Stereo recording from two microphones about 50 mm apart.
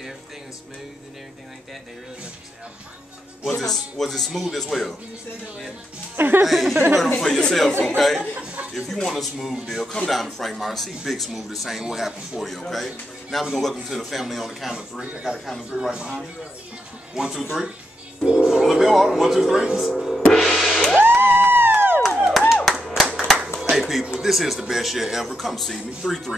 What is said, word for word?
Everything was smooth and everything like that. They really helped us out. Was it was it smooth as well? Yeah. Hey, you heard them for yourself, okay? If you want a smooth deal, come down to Frank Martin. See Big Smooth the same. What happened for you, okay? Now we're gonna welcome to the family on the count of three. I got a count of three right behind me. One, two, three. A little bit harder. One, two, three. Hey people, this is the best year ever. Come see me. Three, three.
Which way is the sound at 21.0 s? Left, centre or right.
Right.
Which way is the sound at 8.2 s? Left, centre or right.
Right.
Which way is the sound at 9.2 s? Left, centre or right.
Centre.